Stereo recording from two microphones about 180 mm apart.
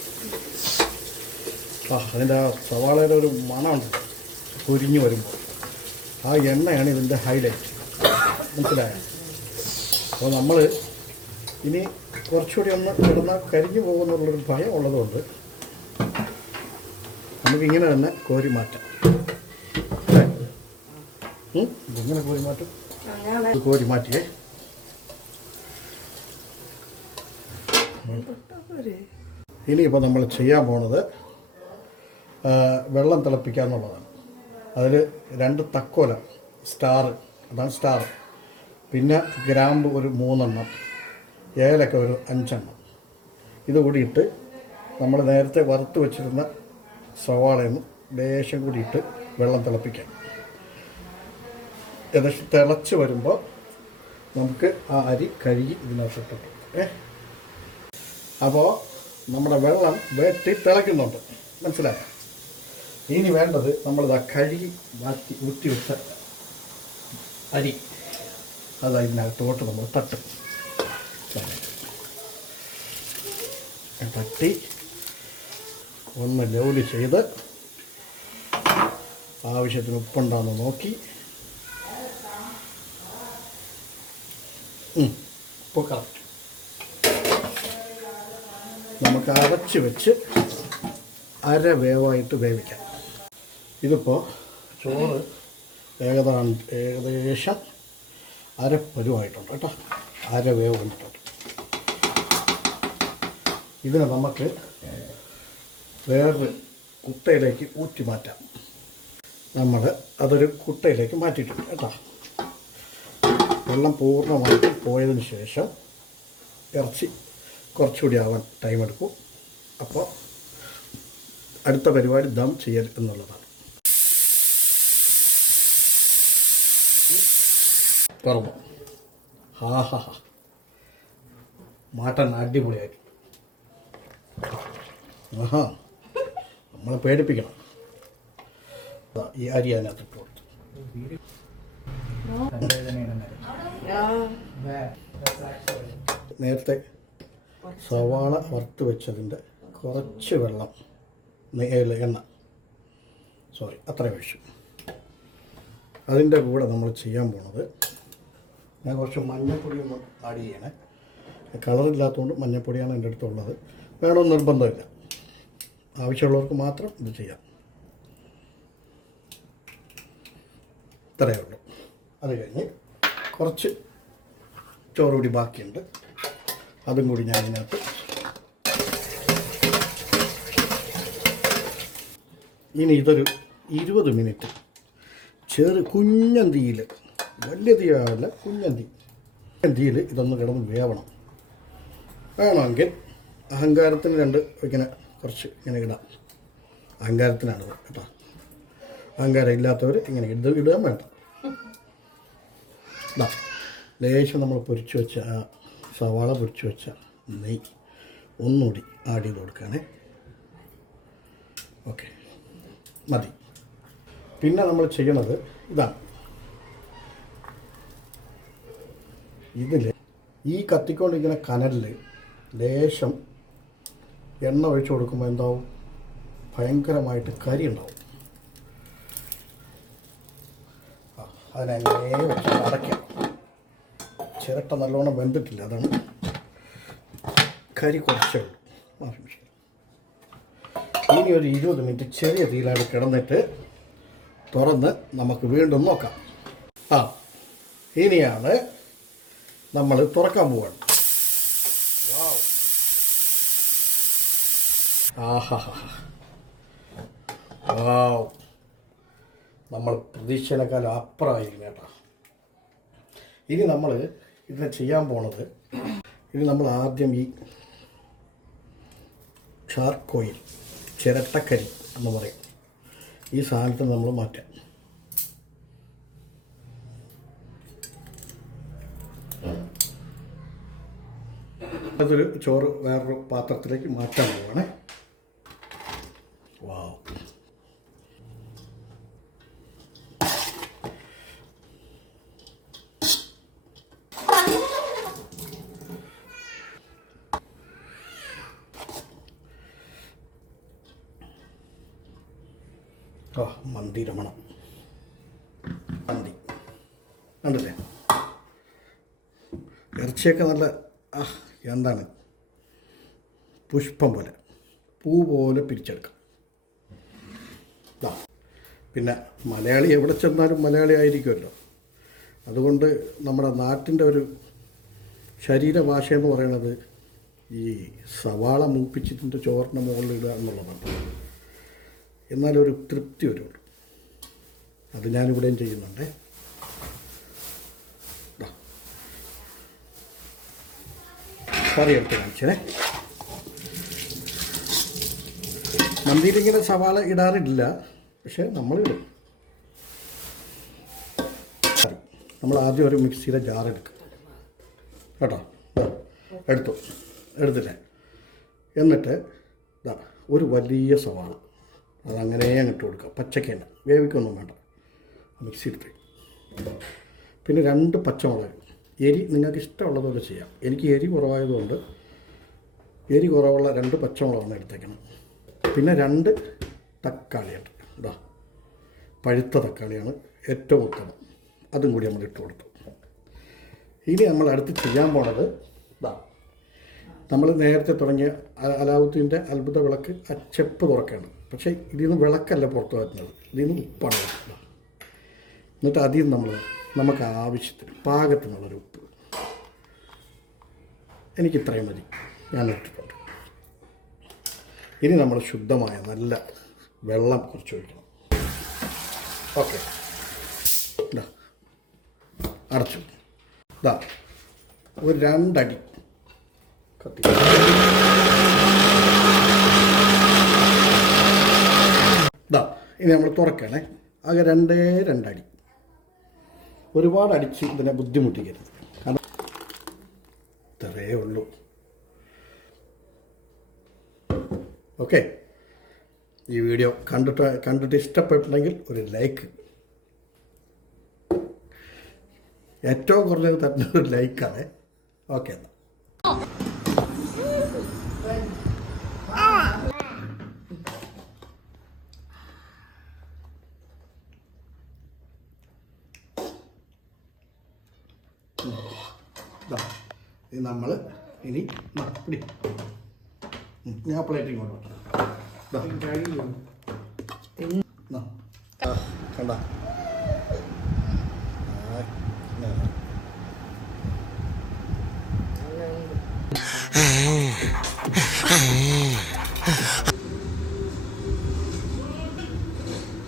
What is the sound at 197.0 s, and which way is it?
Speech, 60° left (ahead or behind).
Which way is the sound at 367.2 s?
55° left (ahead or behind).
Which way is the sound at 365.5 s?
65° left (ahead or behind).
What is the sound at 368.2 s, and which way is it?
Speech, 55° left (ahead or behind).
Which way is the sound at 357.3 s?
55° left (ahead or behind).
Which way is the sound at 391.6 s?
60° left (ahead or behind).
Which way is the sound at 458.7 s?
Centre (ahead or behind).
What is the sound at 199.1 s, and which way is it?
Speech, 60° left (ahead or behind).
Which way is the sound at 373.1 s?
60° left (ahead or behind).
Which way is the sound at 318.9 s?
60° left (ahead or behind).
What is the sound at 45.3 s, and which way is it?
Speech, 45° left (ahead or behind).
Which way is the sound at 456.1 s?
Centre (ahead or behind).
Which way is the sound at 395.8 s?
60° left (ahead or behind).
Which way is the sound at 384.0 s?
55° left (ahead or behind).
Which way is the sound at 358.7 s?
60° left (ahead or behind).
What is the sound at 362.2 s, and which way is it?
Speech, 60° left (ahead or behind).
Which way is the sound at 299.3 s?
50° left (ahead or behind).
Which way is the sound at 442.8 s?
55° left (ahead or behind).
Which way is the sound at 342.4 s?
60° left (ahead or behind).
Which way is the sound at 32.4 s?
40° left (ahead or behind).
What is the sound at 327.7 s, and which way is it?
Speech, 60° left (ahead or behind).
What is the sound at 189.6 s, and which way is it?
Speech, 45° left (ahead or behind).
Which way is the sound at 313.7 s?
70° left (ahead or behind).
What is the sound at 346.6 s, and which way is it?
Speech, 60° left (ahead or behind).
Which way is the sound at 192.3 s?
55° left (ahead or behind).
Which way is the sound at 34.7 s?
40° left (ahead or behind).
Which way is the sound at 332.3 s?
65° left (ahead or behind).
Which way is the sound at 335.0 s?
60° left (ahead or behind).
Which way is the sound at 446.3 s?
Centre (ahead or behind).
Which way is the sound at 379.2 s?
60° left (ahead or behind).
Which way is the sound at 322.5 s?
65° left (ahead or behind).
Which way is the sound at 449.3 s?
Centre (ahead or behind).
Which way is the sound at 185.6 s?
60° left (ahead or behind).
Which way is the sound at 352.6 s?
55° left (ahead or behind).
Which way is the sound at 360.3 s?
60° left (ahead or behind).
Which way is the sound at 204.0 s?
60° left (ahead or behind).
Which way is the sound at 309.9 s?
65° left (ahead or behind).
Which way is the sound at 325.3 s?
60° left (ahead or behind).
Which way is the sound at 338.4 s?
60° left (ahead or behind).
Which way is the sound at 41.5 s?
40° left (ahead or behind).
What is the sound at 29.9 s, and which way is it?
Speech, 65° left (ahead or behind).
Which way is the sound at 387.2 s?
55° left (ahead or behind).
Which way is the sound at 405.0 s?
45° left (ahead or behind).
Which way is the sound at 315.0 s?
55° left (ahead or behind).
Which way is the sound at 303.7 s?
30° left (ahead or behind).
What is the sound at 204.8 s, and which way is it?
Speech, 45° left (ahead or behind).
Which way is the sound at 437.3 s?
65° left (ahead or behind).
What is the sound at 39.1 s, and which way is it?
Speech, 40° left (ahead or behind).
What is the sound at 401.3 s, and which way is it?
Speech, 55° left (ahead or behind).